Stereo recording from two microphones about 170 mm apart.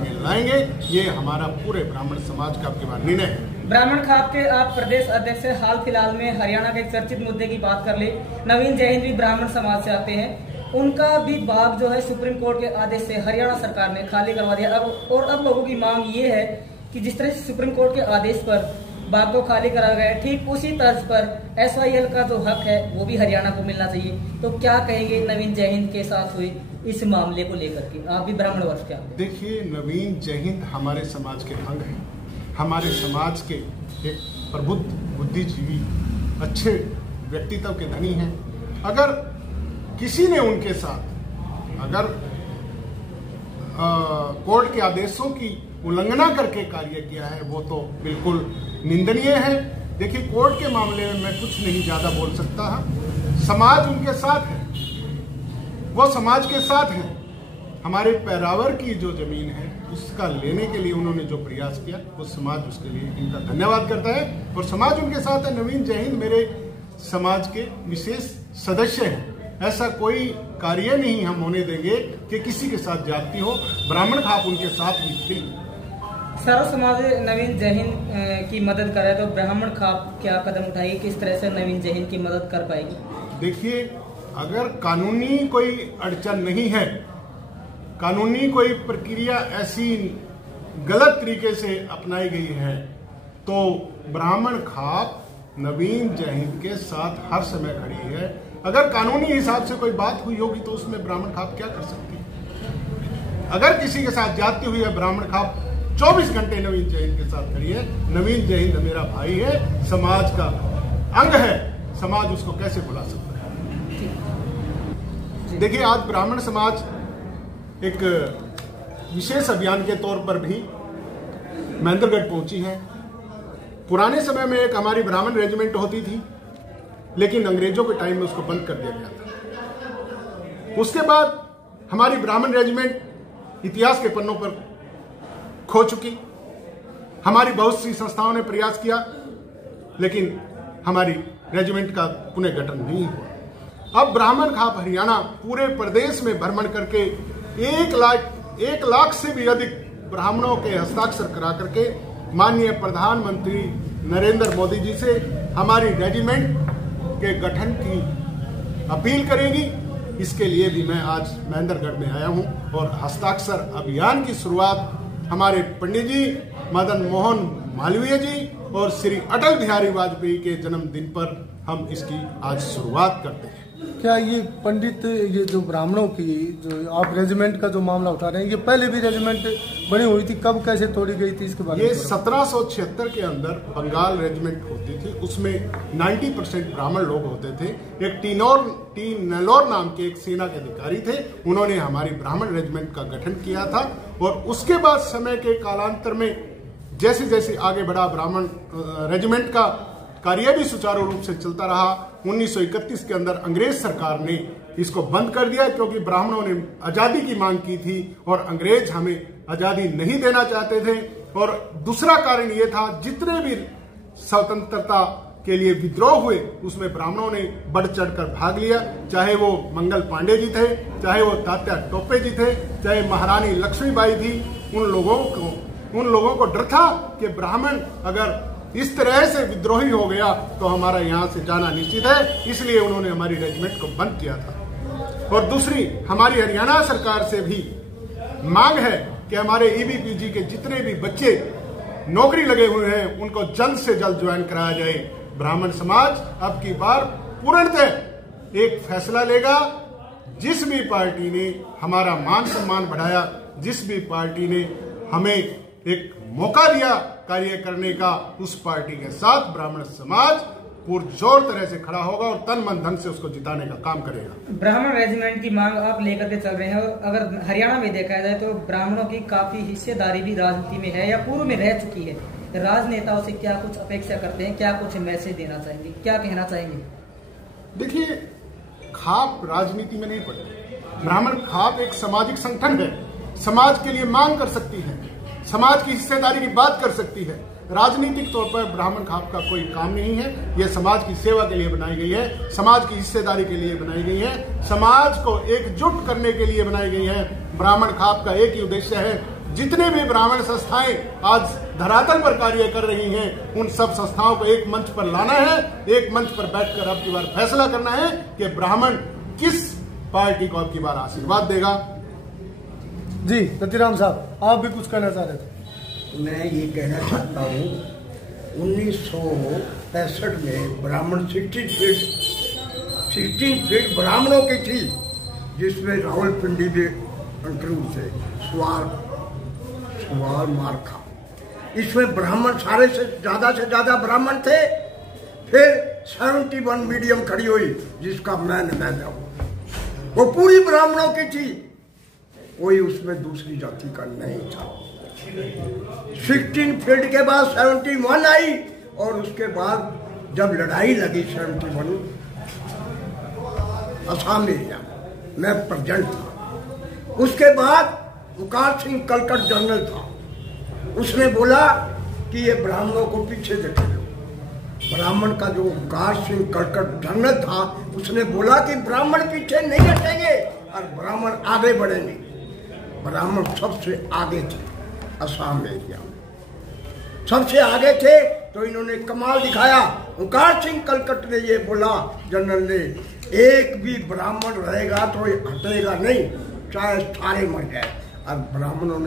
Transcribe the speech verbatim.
लाएंगे। ये हमारा पूरे ब्राह्मण समाज का आपके बार निर्णय है। ब्राह्मण खाप के आप प्रदेश अध्यक्ष है। हाल फिलहाल में हरियाणा के एक चर्चित मुद्दे की बात कर ले, नवीन जैन भी ब्राह्मण समाज से आते हैं, उनका भी बाग जो है सुप्रीम कोर्ट के आदेश से हरियाणा सरकार ने खाली करवा दिया। अब और अब लोगों की मांग ये है कि जिस तरह से सुप्रीम कोर्ट के आदेश पर बाग को खाली करा गया, ठीक उसी तर्ज पर एस वाई एल का जो हक है वो भी हरियाणा को मिलना चाहिए। तो क्या कहेंगे नवीन जय हिंद के साथ हुए इस मामले को लेकर के, आप भी ब्राह्मण वर्ष क्या? देखिए, नवीन जय हिंद हमारे समाज के अंग हैं, हमारे समाज के एक प्रबुद्ध बुद्धिजीवी अच्छे व्यक्तित्व के धनी हैं। अगर किसी ने उनके साथ अगर आ, कोर्ट के आदेशों की उल्लंघना करके कार्य किया है वो तो बिल्कुल निंदनीय है। देखिए, कोर्ट के मामले में मैं कुछ नहीं ज्यादा बोल सकता है। समाज उनके साथ है, वो समाज के साथ है। हमारे पैरावर की जो जमीन है उसका लेने के लिए उन्होंने जो प्रयास किया वो समाज उसके लिए इनका धन्यवाद करता है और समाज उनके साथ है। नवीन जय हिंद मेरे समाज के विशेष सदस्य हैं। ऐसा कोई कार्य नहीं हम होने देंगे कि किसी के साथ जाति हो। ब्राह्मण खाप उनके साथ भी थी। सर्व समाज नवीन जय हिंद की मदद करे तो ब्राह्मण खाप क्या कदम उठाएगी, किस तरह से नवीन जय हिंद की मदद कर पाएगी? देखिए, अगर कानूनी कोई अड़चन नहीं है, कानूनी कोई प्रक्रिया ऐसी गलत तरीके से अपनाई गई है तो ब्राह्मण खाप नवीन जय हिंद के साथ हर समय खड़ी है। अगर कानूनी हिसाब से कोई बात हुई होगी तो उसमें ब्राह्मण खाप क्या कर सकती है? अगर किसी के साथ जाती हुई है, ब्राह्मण खाप चौबीस घंटे नवीन जय हिंद के साथ खड़ी है। नवीन जय हिंद मेरा भाई है, समाज का अंग है, समाज उसको कैसे भुला सकता है? देखिए, आज ब्राह्मण समाज एक विशेष अभियान के तौर पर भी महेंद्रगढ़ पहुंची है। पुराने समय में एक हमारी ब्राह्मण रेजिमेंट होती थी, लेकिन अंग्रेजों के टाइम में उसको बंद कर दिया गया था। उसके बाद हमारी ब्राह्मण रेजिमेंट इतिहास के पन्नों पर खो चुकी। हमारी बहुत सी संस्थाओं ने प्रयास किया, लेकिन हमारी रेजिमेंट का पुनः गठन नहीं हुआ। अब ब्राह्मण खाप हरियाणा पूरे प्रदेश में भ्रमण करके एक लाख एक लाख से भी अधिक ब्राह्मणों के हस्ताक्षर करा करके माननीय प्रधानमंत्री नरेंद्र मोदी जी से हमारी रेजिमेंट के गठन की अपील करेगी। इसके लिए भी मैं आज महेंद्रगढ़ में आया हूं और हस्ताक्षर अभियान की शुरुआत हमारे पंडित जी मदन मोहन मालवीय जी और श्री अटल बिहारी वाजपेयी के जन्मदिन पर हम इसकी आज शुरुआत करते हैं। क्या ये पंडित, ये जो ब्राह्मणों की जो आप रेजिमेंट का जो मामला उठा रहे हैं, ये पहले भी रेजिमेंट बनी हुई थी, कब कैसे तोड़ी गई थी इसके बारे में? ये सत्रह सौ छिहत्तर के अंदर बंगाल रेजिमेंट होती थी, उसमें नब्बे परसेंट ब्राह्मण लोग होते थे। एक टीनोर टी नेलोर नाम के एक सेना के अधिकारी थे, उन्होंने हमारी ब्राह्मण रेजिमेंट का गठन किया था और उसके बाद समय के कालांतर में जैसे जैसे आगे बढ़ा ब्राह्मण रेजिमेंट का कार्य भी सुचारू रूप से चलता रहा। उन्नीस सौ इकतीस के अंदर अंग्रेज सरकार ने इसको बंद कर दिया क्योंकि ब्राह्मणों ने आजादी की मांग की थी और अंग्रेज हमें आजादी नहीं देना चाहते थे। और दूसरा कारण ये था, जितने भी स्वतंत्रता के लिए विद्रोह हुए उसमें ब्राह्मणों ने बढ़ चढ़कर भाग लिया, चाहे वो मंगल पांडे जी थे, चाहे वो तात्या टोपे जी थे, चाहे महारानी लक्ष्मीबाई थी। उन लोगों को उन लोगों को डर था कि ब्राह्मण अगर इस तरह से विद्रोही हो गया तो हमारा यहाँ से जाना निश्चित है, इसलिए उन्होंने हमारी रेजिमेंट को बंद किया था। और दूसरी हमारी हरियाणा सरकार से भी मांग है कि हमारे ईबीपीजी के जितने भी बच्चे नौकरी लगे हुए हैं उनको जल्द से जल्द ज्वाइन कराया जाए। ब्राह्मण समाज अब की बार पूर्णतः एक फैसला लेगा। जिस भी पार्टी ने हमारा मान सम्मान बढ़ाया, जिस भी पार्टी ने हमें एक मौका दिया कार्य करने का, उस पार्टी के साथ ब्राह्मण समाज पुरजोर तरह से खड़ा होगा और तन मन धन से उसको जिताने का काम करेगा। ब्राह्मण रेजिमेंट की मांग आप लेकर के चल रहे हैं और अगर हरियाणा में देखा जाए तो ब्राह्मणों की काफी हिस्सेदारी भी राजनीति में है या पूर्व में रह चुकी है। राजनेताओं से क्या कुछ अपेक्षा करते हैं, क्या कुछ मैसेज देना चाहेंगे, क्या कहना चाहेंगे? देखिए, खाप राजनीति में नहीं पड़े। ब्राह्मण खाप एक सामाजिक संगठन है, समाज के लिए मांग कर सकती है, समाज की हिस्सेदारी की बात कर सकती है। राजनीतिक तौर पर ब्राह्मण खाप का कोई काम नहीं है। यह समाज की सेवा के लिए बनाई गई है, समाज की हिस्सेदारी के लिए बनाई गई है, समाज को एकजुट करने के लिए बनाई गई है। ब्राह्मण खाप का एक ही उद्देश्य है, जितने भी ब्राह्मण संस्थाएं आज धरातल पर कार्य कर रही हैं, उन सब संस्थाओं को एक मंच पर लाना है, एक मंच पर बैठकर अब की बार फैसला करना है कि ब्राह्मण किस पार्टी को अब की बार आशीर्वाद देगा। जी रतिराम साहब, आप भी कुछ कहना चाह रहे थे? मैं ये कहना चाहता हूँ, उन्नीस सौ पैंसठ में ब्राह्मण सिक्सटीन फीट सिक्सटीन फीट ब्राह्मणों की थी, जिसमें रावलपिंडी भी अंतर्गत थे, सुवाल सुवाल मारखा। इसमें ब्राह्मण सारे से ज्यादा से ज्यादा ब्राह्मण थे। फिर सेवेंटी वन मीडियम खड़ी हुई, जिसका मैं नुमाइंदा हूँ, वो पूरी ब्राह्मणों की थी, कोई उसमें दूसरी जाति का नहीं था। सिक्सटीन फील्ड के बाद सेवेंटी वन आई और उसके बाद जब लड़ाई लगी सेवेंटी वन असम एरिया में प्रेजेंट था, उसके बाद वकार सिंह कलकट जनरल था, उसने बोला कि ये ब्राह्मणों को पीछे देखे लो। ब्राह्मण का जो वकार सिंह कलकट जनरल था, उसने बोला कि ब्राह्मण पीछे नहीं हटेंगे और ब्राह्मण आगे बढ़ेंगे। ब्राह्मण सबसे आगे थे असम एरिया में, सबसे आगे थे, तो इन्होंने कमाल दिखाया। वकार सिंह कलकट ने ये बोला जनरल ने, एक भी ब्राह्मण रहेगा तो हटेगा नहीं, चाहे सारे मर जाए। और ब्राह्मणों ने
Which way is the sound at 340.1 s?
Centre (ahead or behind).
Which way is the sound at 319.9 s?
Centre (ahead or behind).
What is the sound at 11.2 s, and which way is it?
A woman's voice, 80° right.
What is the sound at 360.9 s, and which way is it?
A man's voice, centre (ahead or behind).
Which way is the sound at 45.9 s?
5° left (ahead or behind).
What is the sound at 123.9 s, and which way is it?
Speech, centre (ahead or behind).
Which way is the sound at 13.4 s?
80° right.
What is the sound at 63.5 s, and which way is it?
A man's voice, 5° left (ahead or behind).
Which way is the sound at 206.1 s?
10° right (ahead or behind).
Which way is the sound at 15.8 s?
80° right.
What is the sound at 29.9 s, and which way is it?
A man's voice, 5° left (ahead or behind).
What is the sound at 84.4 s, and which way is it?
A man's voice, 5° left (ahead or behind).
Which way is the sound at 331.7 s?
Centre (ahead or behind).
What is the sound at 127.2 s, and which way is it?
Speech, 5° left (ahead or behind).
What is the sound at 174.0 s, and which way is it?
Speech, 10° left (ahead or behind).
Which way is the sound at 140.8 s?
5° left (ahead or behind).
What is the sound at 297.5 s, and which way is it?
A man's voice, 10° left (ahead or behind).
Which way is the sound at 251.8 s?
10° left (ahead or behind).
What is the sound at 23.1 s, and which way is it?
A woman's voice, 80° right.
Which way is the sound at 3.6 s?
70° right (ahead or behind).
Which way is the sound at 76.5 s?
75° right (ahead or behind).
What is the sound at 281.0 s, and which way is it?
A man's voice, 10° left (ahead or behind).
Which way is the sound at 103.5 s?
5° left (ahead or behind).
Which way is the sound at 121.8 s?
5° right (ahead or behind).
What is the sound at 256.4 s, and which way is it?
A man's voice, 15° left (ahead or behind).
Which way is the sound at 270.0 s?
65° right (ahead or behind).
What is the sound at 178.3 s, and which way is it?
Speech, 30° left (ahead or behind).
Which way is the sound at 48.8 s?
5° left (ahead or behind).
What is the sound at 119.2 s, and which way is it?
Speech, centre (ahead or behind).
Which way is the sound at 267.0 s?
70° right (ahead or behind).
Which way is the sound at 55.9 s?
5° left (ahead or behind).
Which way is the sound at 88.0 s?
5° left (ahead or behind).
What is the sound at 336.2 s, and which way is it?
A man's voice, 5° right (ahead or behind).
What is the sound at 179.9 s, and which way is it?
Speech, 10° left (ahead or behind).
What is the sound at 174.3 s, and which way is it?
Speech, 30° left (ahead or behind).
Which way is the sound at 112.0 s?
5° left (ahead or behind).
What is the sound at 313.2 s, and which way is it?
A man's voice, 10° left (ahead or behind).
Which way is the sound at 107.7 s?
10° left (ahead or behind).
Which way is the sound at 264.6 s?
70° right (ahead or behind).